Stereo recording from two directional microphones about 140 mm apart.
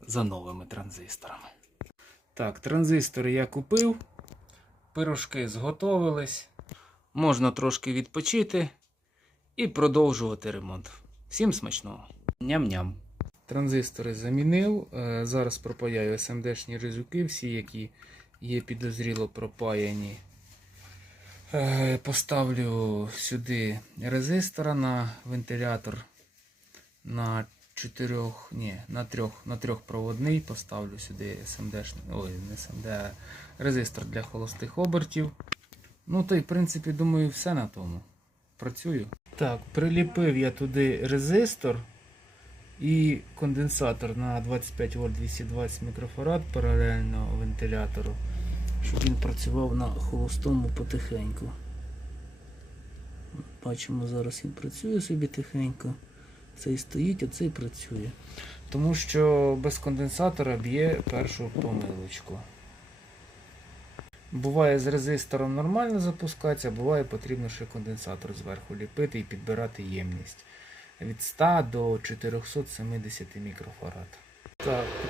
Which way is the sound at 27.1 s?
10° right (ahead or behind).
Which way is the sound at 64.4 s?
5° right (ahead or behind).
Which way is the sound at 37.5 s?
10° right (ahead or behind).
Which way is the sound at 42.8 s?
10° right (ahead or behind).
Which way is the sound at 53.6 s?
Centre (ahead or behind).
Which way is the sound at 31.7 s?
15° right (ahead or behind).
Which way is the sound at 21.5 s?
10° right (ahead or behind).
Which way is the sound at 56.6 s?
Centre (ahead or behind).